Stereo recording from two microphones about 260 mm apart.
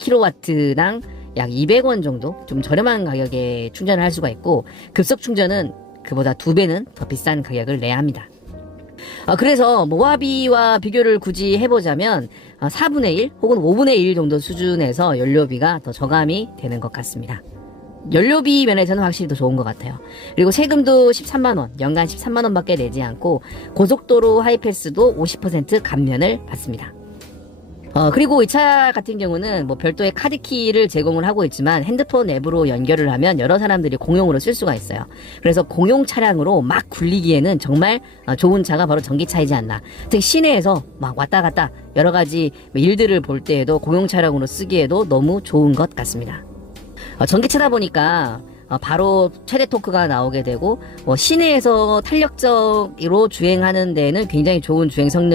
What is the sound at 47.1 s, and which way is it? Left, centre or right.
Speech, left.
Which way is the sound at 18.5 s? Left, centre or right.
Centre.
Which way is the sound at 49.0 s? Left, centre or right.
Left.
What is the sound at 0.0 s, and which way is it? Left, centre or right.
A man's voice, centre.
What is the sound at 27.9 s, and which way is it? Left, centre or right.
Speech, centre.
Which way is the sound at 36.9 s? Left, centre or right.
Centre.